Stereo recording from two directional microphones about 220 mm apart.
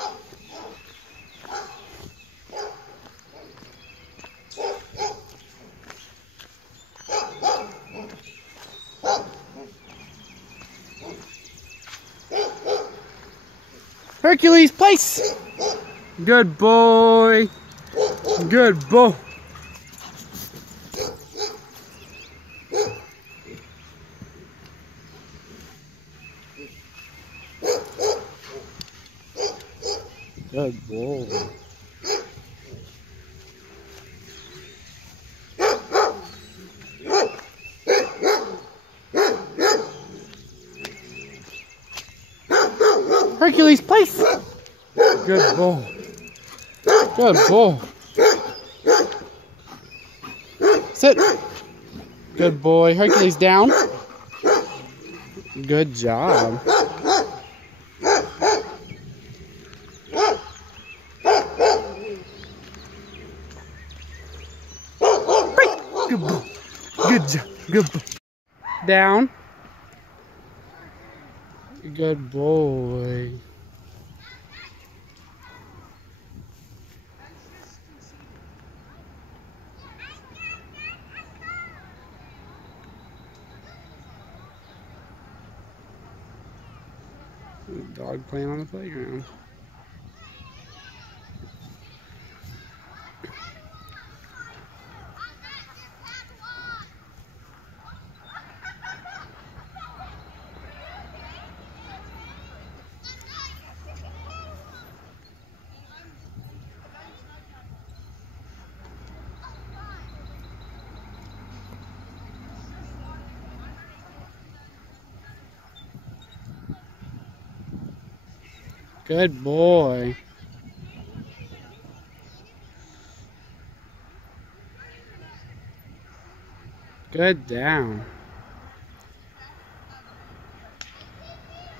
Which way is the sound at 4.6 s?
40° right (ahead or behind).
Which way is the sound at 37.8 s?
45° right (ahead or behind).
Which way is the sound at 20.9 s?
45° right (ahead or behind).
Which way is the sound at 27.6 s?
45° right (ahead or behind).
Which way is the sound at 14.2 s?
10° right (ahead or behind).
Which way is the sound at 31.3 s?
40° right (ahead or behind).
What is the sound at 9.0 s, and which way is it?
Dog, 15° right (ahead or behind).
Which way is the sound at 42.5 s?
55° left (ahead or behind).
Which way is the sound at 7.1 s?
35° left (ahead or behind).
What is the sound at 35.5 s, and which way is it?
Dog, 5° left (ahead or behind).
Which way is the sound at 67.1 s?
10° right (ahead or behind).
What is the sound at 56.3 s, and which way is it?
Dog, 25° left (ahead or behind).